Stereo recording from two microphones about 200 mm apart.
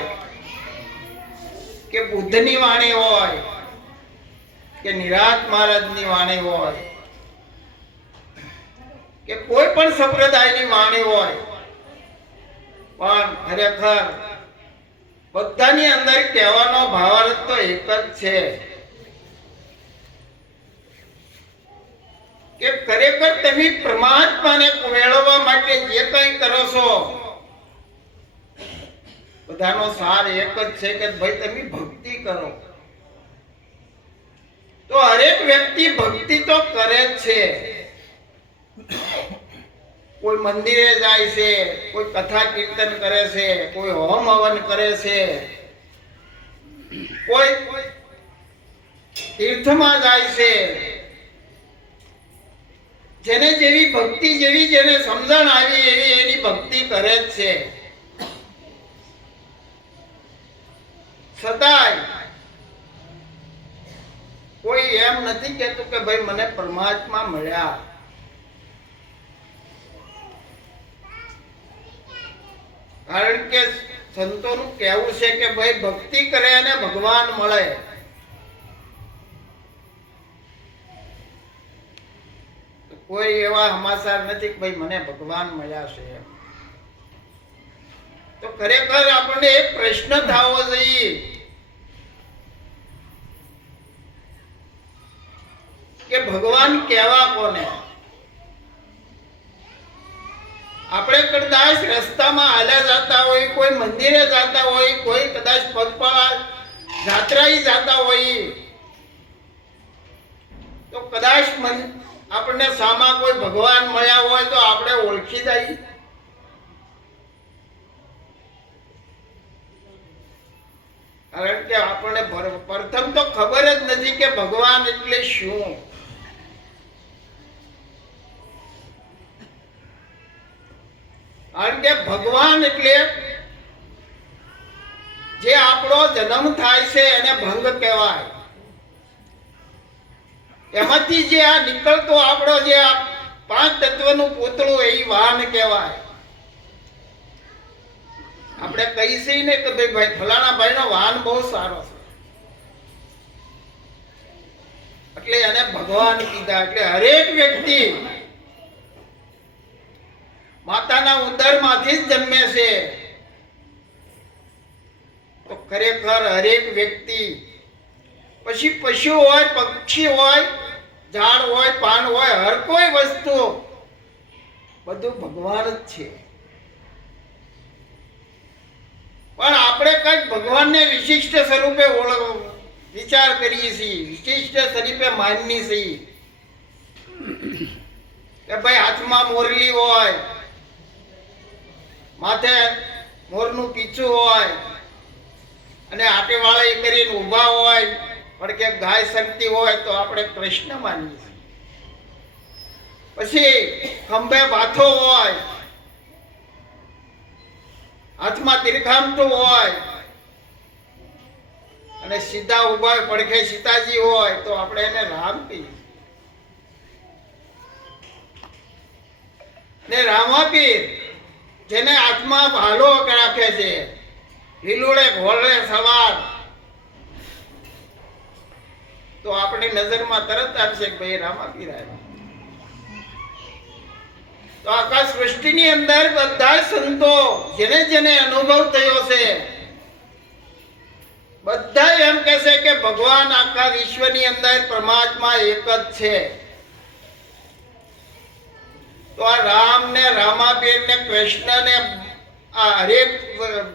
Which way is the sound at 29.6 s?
35° right (ahead or behind).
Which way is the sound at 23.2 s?
35° right (ahead or behind).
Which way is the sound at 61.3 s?
35° right (ahead or behind).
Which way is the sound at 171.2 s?
35° right (ahead or behind).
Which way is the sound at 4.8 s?
35° right (ahead or behind).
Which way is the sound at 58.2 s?
60° right (ahead or behind).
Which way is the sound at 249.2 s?
35° right (ahead or behind).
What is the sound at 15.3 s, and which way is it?
A man's voice, 35° right (ahead or behind).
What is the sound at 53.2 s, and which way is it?
A man's voice, 35° right (ahead or behind).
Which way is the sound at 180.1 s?
35° right (ahead or behind).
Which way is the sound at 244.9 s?
35° right (ahead or behind).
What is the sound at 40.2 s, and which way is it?
A man's voice, 35° right (ahead or behind).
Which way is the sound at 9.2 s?
35° right (ahead or behind).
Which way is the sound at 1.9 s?
35° right (ahead or behind).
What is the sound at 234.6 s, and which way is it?
A man's voice, 35° right (ahead or behind).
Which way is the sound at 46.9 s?
15° right (ahead or behind).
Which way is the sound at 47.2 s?
35° right (ahead or behind).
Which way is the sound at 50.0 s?
35° right (ahead or behind).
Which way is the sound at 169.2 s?
35° right (ahead or behind).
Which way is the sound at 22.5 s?
35° right (ahead or behind).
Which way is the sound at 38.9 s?
50° left (ahead or behind).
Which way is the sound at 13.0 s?
35° right (ahead or behind).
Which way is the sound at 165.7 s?
35° right (ahead or behind).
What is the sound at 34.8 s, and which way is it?
A man's voice, 35° right (ahead or behind).